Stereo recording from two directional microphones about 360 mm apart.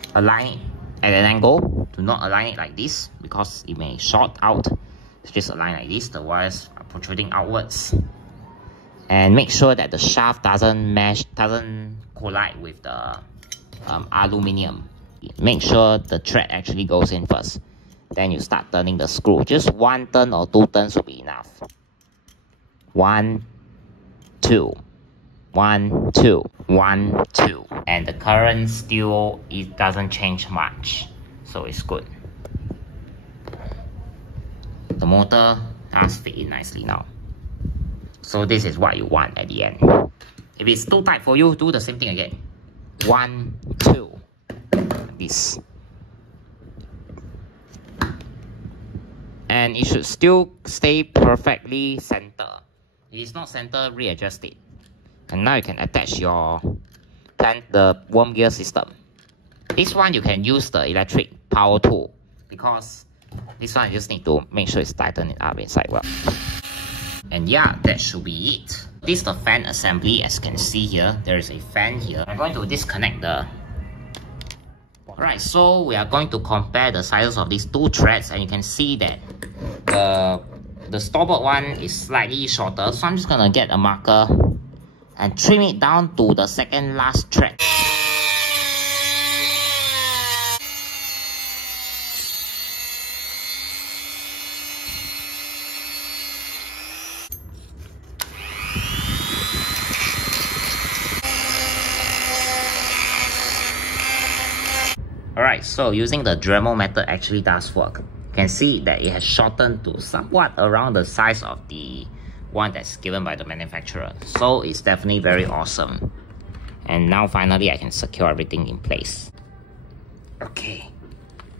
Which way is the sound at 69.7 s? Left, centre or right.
Right.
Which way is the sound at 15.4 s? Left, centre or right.
Left.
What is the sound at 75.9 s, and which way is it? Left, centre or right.
Speech, centre.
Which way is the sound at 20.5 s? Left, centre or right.
Left.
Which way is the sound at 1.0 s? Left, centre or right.
Left.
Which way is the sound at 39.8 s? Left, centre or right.
Centre.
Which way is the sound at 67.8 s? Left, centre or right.
Centre.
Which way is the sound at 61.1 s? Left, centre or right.
Centre.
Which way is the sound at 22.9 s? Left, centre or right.
Left.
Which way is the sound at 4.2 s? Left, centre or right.
Left.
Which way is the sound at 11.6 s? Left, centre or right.
Centre.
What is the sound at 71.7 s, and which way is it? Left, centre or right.
Speech, centre.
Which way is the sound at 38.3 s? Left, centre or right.
Centre.